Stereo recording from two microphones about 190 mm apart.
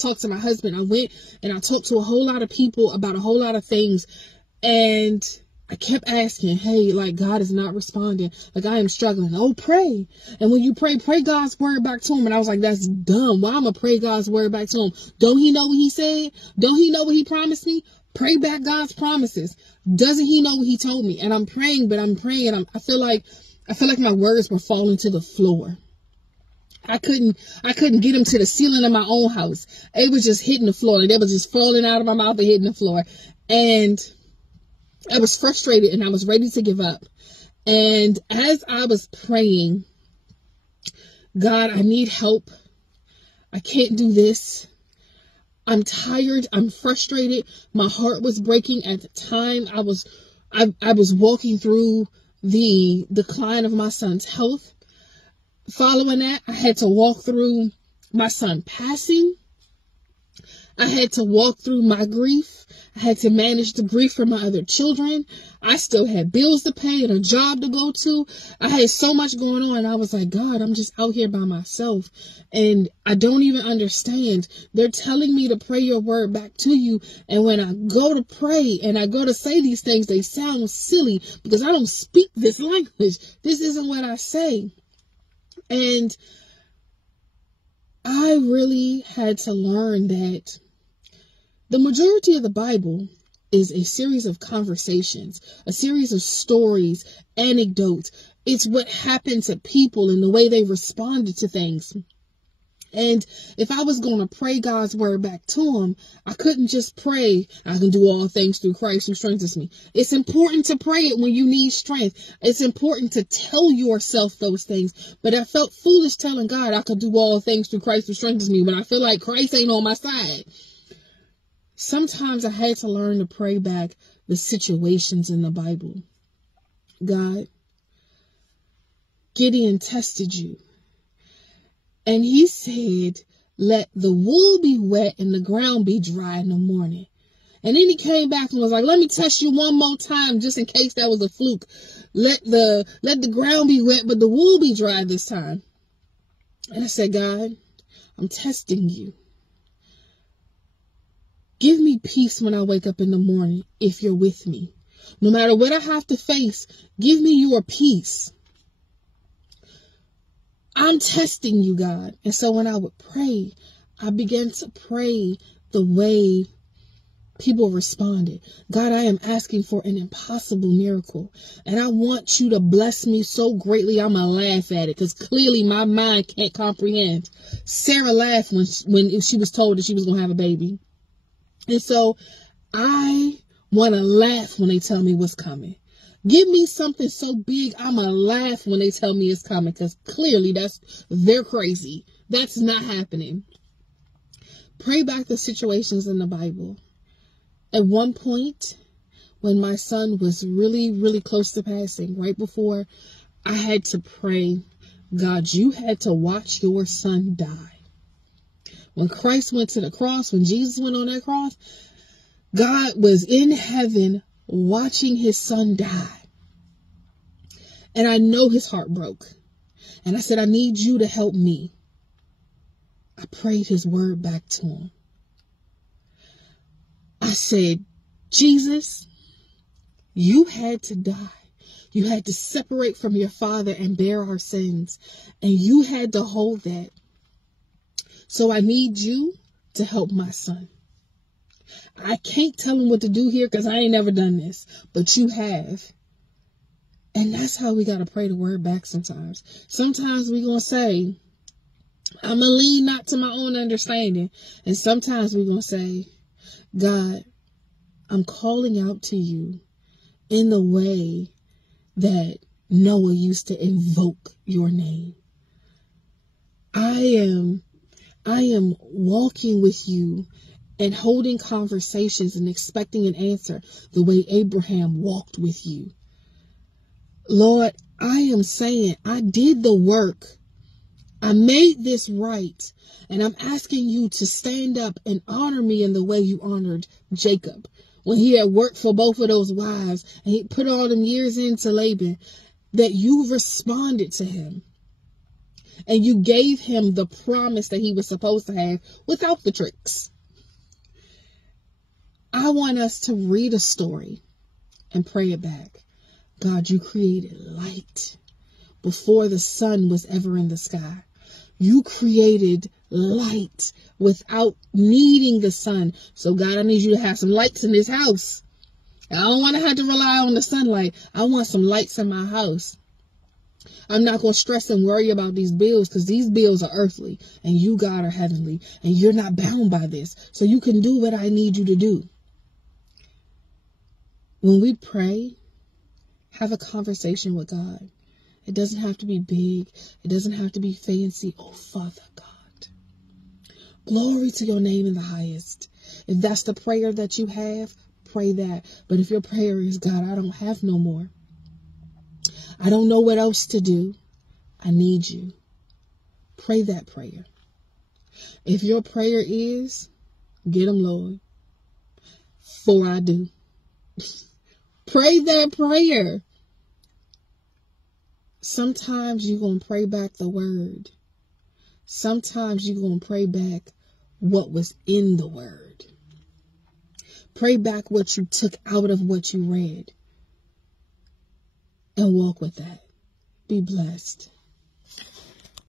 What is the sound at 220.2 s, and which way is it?
A woman's voice, centre (ahead or behind).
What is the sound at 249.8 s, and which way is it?
Speech, 60° right (ahead or behind).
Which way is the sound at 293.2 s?
55° right (ahead or behind).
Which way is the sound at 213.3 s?
55° right (ahead or behind).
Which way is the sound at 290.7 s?
55° right (ahead or behind).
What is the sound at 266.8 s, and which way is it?
Speech, centre (ahead or behind).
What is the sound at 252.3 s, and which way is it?
Speech, 60° right (ahead or behind).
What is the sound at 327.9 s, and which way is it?
Speech, 55° right (ahead or behind).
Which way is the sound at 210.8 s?
60° right (ahead or behind).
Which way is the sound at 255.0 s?
55° right (ahead or behind).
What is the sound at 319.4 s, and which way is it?
Speech, 55° right (ahead or behind).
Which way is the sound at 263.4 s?
55° right (ahead or behind).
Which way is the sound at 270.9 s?
55° right (ahead or behind).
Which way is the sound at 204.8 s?
65° right (ahead or behind).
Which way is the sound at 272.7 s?
60° right (ahead or behind).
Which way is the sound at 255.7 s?
60° right (ahead or behind).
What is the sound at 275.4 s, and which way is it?
A woman's voice, centre (ahead or behind).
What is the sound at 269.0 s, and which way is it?
Speech, 55° right (ahead or behind).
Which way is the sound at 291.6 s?
Centre (ahead or behind).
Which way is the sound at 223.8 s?
60° right (ahead or behind).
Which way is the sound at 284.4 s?
60° right (ahead or behind).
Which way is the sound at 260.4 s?
60° right (ahead or behind).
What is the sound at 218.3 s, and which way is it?
Speech, 60° right (ahead or behind).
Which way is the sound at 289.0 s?
60° right (ahead or behind).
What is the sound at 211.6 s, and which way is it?
Music, 60° right (ahead or behind).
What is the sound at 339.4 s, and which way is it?
Speech, 60° right (ahead or behind).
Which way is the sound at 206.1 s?
55° right (ahead or behind).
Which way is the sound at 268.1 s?
55° right (ahead or behind).